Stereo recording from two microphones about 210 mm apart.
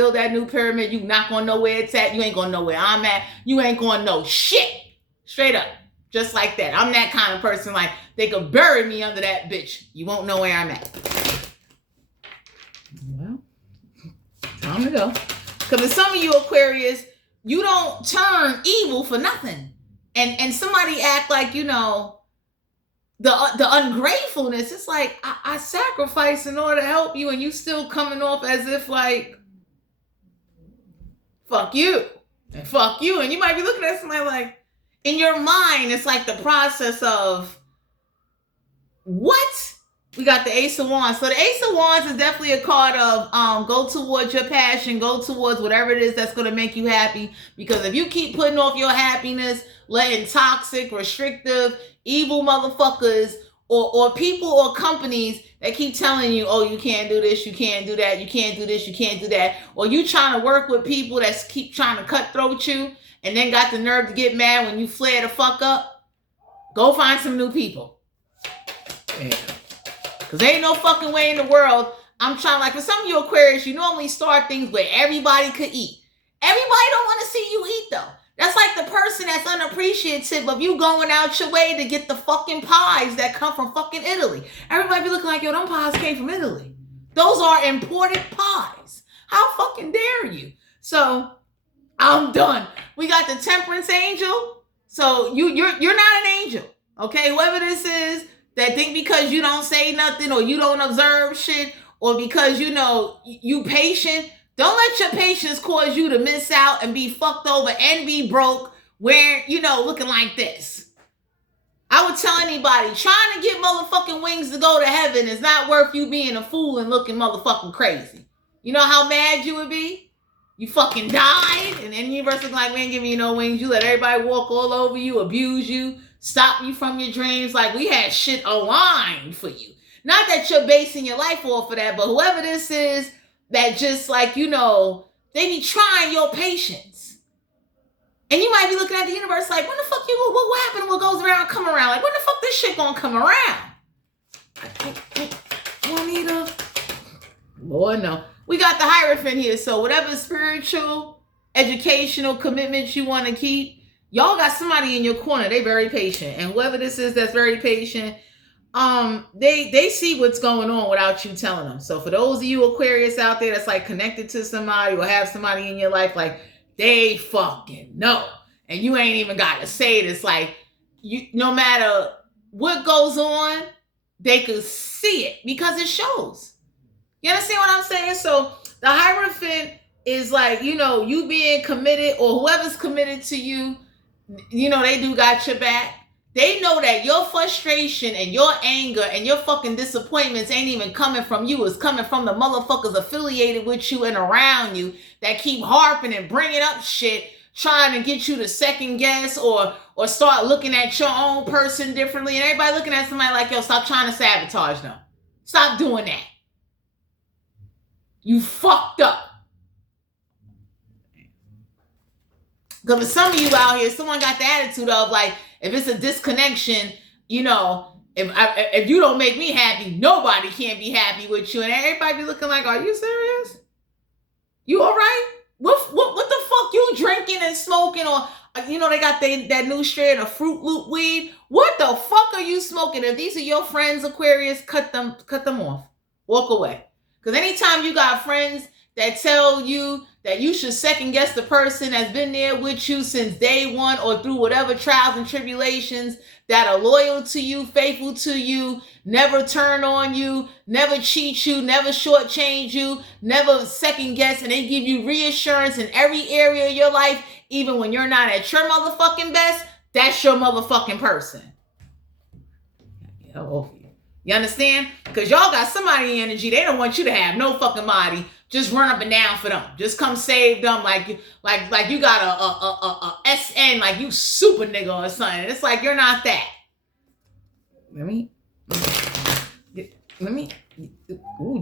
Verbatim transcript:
build that new pyramid. You not gonna know where it's at. You ain't gonna know where I'm at. You ain't gonna know shit. Straight up. Just like that. I'm that kind of person. Like, they could bury me under that bitch. You won't know where I'm at. Well, time to go. Because with some of you Aquarius, you don't turn evil for nothing. And and somebody act like, you know, the the ungratefulness. It's like, I, I sacrifice in order to help you, and you still coming off as if like, fuck you. And fuck you. And you might be looking at somebody like, in your mind, it's like the process of, what? We got the Ace of Wands. So the Ace of Wands is definitely a card of um, go towards your passion, go towards whatever it is that's going to make you happy. Because if you keep putting off your happiness, letting toxic, restrictive, evil motherfuckers or, or people or companies that keep telling you, oh, you can't do this, you can't do that, you can't do this, you can't do that. Or you trying to work with people that keep trying to cutthroat you and then got the nerve to get mad when you flare the fuck up. Go find some new people. Yeah. Because there ain't no fucking way in the world. I'm trying, like, for some of you Aquarius, you normally start things where everybody could eat. Everybody don't want to see you eat, though. That's like the person that's unappreciative of you going out your way to get the fucking pies that come from fucking Italy. Everybody be looking like, yo, them pies came from Italy. Those are imported pies. How fucking dare you? So, I'm done. We got the Temperance Angel. So, you, you're, you're not an angel. Okay? Whoever this is, that think because you don't say nothing or you don't observe shit or because, you know, you patient, don't let your patience cause you to miss out and be fucked over and be broke where, you know, looking like this. I would tell anybody, trying to get motherfucking wings to go to heaven is not worth you being a fool and looking motherfucking crazy. You know how mad you would be? You fucking died and the universe is like, we ain't giving you no wings. You let everybody walk all over you, abuse you, stop you from your dreams. Like, we had shit aligned for you. Not that you're basing your life off of that, but whoever this is that just like, you know, they be trying your patience. And you might be looking at the universe like, when the fuck you, what, what happened? What goes around, come around? Like, when the fuck this shit gonna come around? Juanita. Lord, no. We got the Hierophant here. So whatever spiritual, educational commitments you want to keep, y'all got somebody in your corner. They very patient. And whoever this is that's very patient, um, they they see what's going on without you telling them. So for those of you Aquarius out there that's like connected to somebody or have somebody in your life, like they fucking know. And you ain't even got to say it. It's like, you, no matter what goes on, they could see it because it shows. You understand what I'm saying? So the Hierophant is like, you know, you being committed or whoever's committed to you, you know, they do got your back. They know that your frustration and your anger and your fucking disappointments ain't even coming from you. It's coming from the motherfuckers affiliated with you and around you that keep harping and bringing up shit, trying to get you to second guess or or start looking at your own person differently. And everybody looking at somebody like, yo, stop trying to sabotage them. Stop doing that. You fucked up. Because for some of you out here, someone got the attitude of like, if it's a disconnection, you know, if I, if you don't make me happy, nobody can be happy with you. And everybody be looking like, are you serious? You all right? What what what the fuck you drinking and smoking? Or, you know, they got they, that new strain of Fruit Loop weed. What the fuck are you smoking? If these are your friends, Aquarius, cut them, cut them off. Walk away. Because anytime you got friends that tell you that you should second guess the person that's been there with you since day one or through whatever trials and tribulations, that are loyal to you, faithful to you, never turn on you, never cheat you, never shortchange you, never second guess, and they give you reassurance in every area of your life, even when you're not at your motherfucking best, that's your motherfucking person. Yeah, you understand? Because y'all got somebody in energy. They don't want you to have no fucking body. Just run up and down for them. Just come save them like like like you got a, a, a, a S N, like you super nigga or something. It's like you're not that. Let me, let me, ooh,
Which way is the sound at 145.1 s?
25° right (ahead or behind).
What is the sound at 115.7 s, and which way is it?
A woman's voice, centre (ahead or behind).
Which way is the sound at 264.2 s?
Centre (ahead or behind).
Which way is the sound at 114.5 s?
35° right (ahead or behind).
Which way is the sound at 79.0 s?
Centre (ahead or behind).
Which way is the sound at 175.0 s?
Centre (ahead or behind).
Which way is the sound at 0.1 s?
Centre (ahead or behind).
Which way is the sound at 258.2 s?
Centre (ahead or behind).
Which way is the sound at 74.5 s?
Centre (ahead or behind).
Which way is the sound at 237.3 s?
Centre (ahead or behind).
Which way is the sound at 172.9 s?
Centre (ahead or behind).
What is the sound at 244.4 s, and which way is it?
A woman's voice, centre (ahead or behind).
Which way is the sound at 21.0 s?
Centre (ahead or behind).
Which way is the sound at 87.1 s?
Centre (ahead or behind).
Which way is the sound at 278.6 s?
20° right (ahead or behind).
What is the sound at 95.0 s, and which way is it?
A woman's voice, 5° right (ahead or behind).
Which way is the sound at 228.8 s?
Centre (ahead or behind).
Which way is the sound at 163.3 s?
Centre (ahead or behind).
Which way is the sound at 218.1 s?
5° left (ahead or behind).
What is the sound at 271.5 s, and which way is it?
A woman's voice, 5° left (ahead or behind).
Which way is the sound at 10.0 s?
Centre (ahead or behind).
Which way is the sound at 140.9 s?
Centre (ahead or behind).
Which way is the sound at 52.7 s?
Centre (ahead or behind).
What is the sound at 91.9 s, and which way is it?
A woman's voice, centre (ahead or behind).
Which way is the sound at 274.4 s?
Centre (ahead or behind).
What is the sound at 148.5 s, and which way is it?
A woman's voice, centre (ahead or behind).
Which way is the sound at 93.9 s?
5° right (ahead or behind).